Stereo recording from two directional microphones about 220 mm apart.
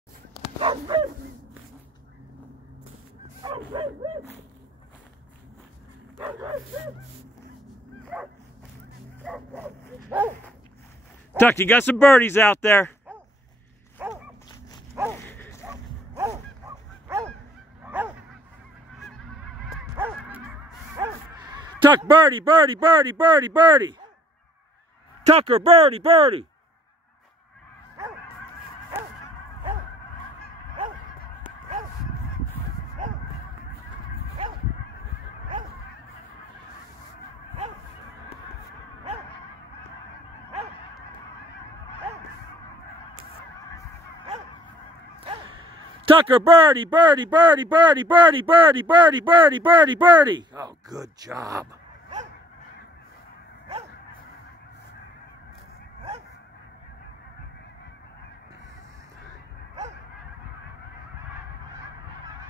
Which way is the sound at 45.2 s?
25° right (ahead or behind).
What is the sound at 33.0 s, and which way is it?
Honk, 35° right (ahead or behind).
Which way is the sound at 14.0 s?
10° right (ahead or behind).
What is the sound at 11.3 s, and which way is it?
Speech, 10° left (ahead or behind).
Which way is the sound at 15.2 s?
10° left (ahead or behind).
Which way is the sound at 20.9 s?
15° right (ahead or behind).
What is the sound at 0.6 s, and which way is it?
Bow-wow, 25° right (ahead or behind).